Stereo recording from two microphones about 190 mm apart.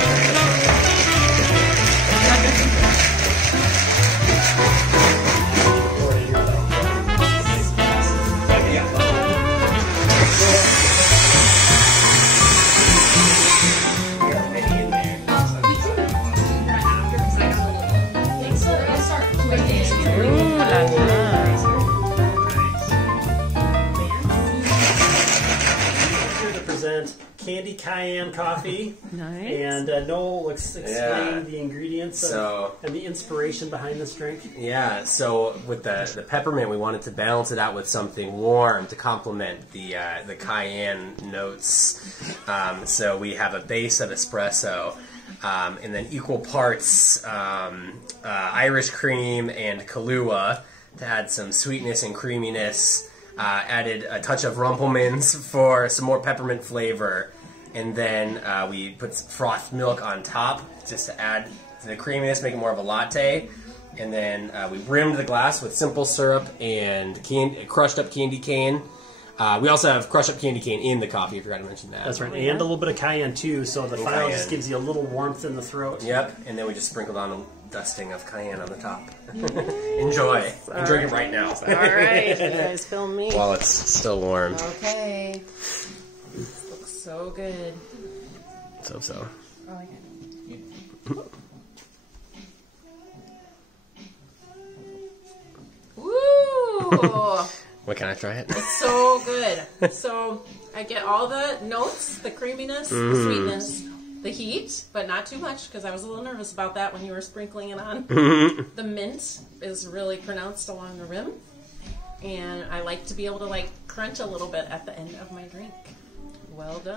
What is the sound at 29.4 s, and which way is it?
Speech, 10° right (ahead or behind).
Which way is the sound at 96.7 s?
5° left (ahead or behind).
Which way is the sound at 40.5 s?
Centre (ahead or behind).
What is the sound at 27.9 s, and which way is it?
Speech, 10° right (ahead or behind).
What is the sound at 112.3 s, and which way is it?
A woman's voice, centre (ahead or behind).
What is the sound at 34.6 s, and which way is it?
Speech, 10° left (ahead or behind).